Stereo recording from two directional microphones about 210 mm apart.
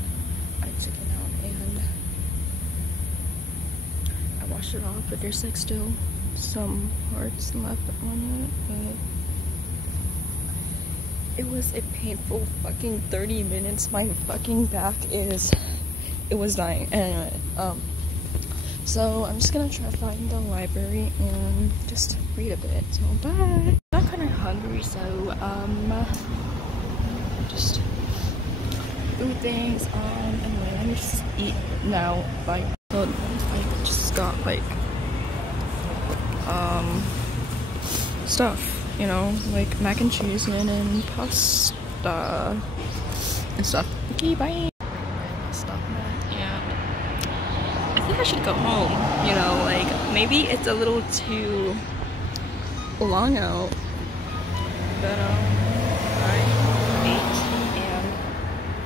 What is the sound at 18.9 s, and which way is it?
Speech, 15° right (ahead or behind).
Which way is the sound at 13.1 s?
Centre (ahead or behind).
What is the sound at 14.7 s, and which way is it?
Speech, 15° right (ahead or behind).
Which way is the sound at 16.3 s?
10° right (ahead or behind).